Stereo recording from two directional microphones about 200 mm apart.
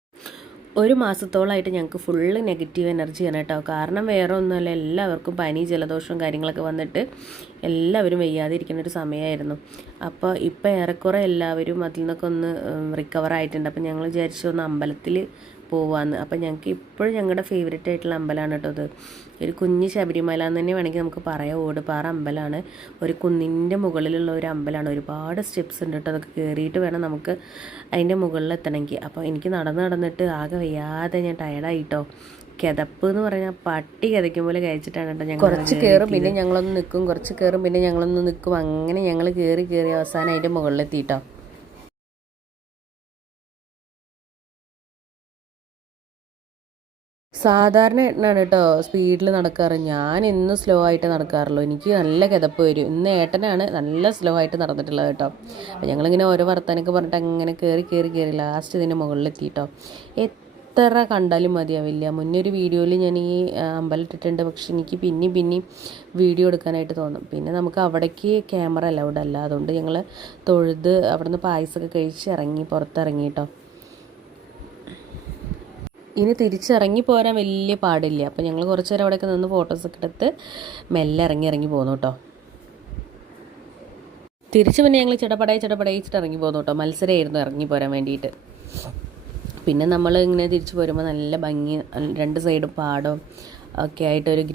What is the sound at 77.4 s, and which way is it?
Speech, centre (ahead or behind).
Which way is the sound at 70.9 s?
20° right (ahead or behind).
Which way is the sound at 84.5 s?
35° right (ahead or behind).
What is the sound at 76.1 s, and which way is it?
Speech, 20° right (ahead or behind).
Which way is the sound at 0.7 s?
5° right (ahead or behind).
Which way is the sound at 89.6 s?
20° right (ahead or behind).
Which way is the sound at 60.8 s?
25° right (ahead or behind).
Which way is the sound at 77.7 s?
20° right (ahead or behind).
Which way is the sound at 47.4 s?
20° right (ahead or behind).